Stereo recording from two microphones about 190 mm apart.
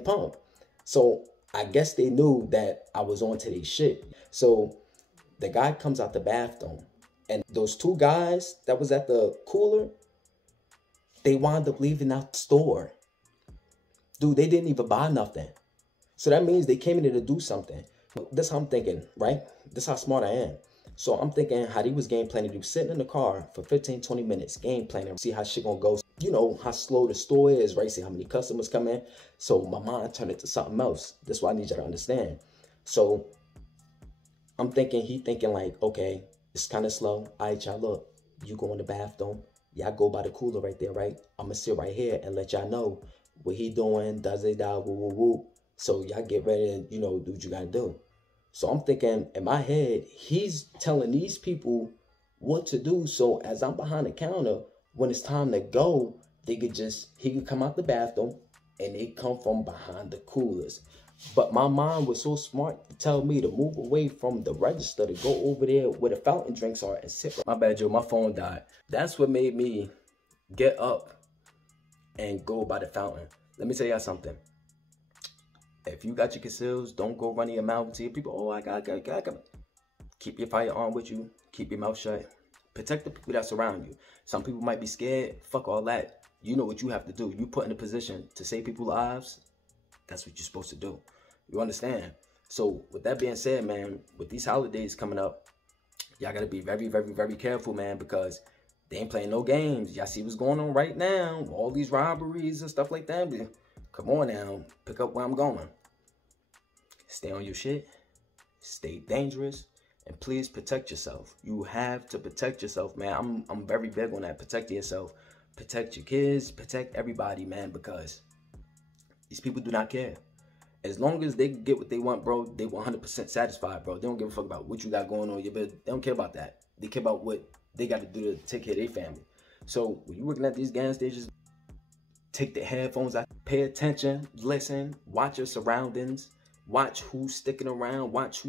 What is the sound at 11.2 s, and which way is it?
Speech, centre (ahead or behind).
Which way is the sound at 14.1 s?
Centre (ahead or behind).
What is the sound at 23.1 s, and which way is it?
Speech, centre (ahead or behind).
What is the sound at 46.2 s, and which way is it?
Speech, centre (ahead or behind).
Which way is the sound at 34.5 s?
Centre (ahead or behind).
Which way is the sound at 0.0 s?
Centre (ahead or behind).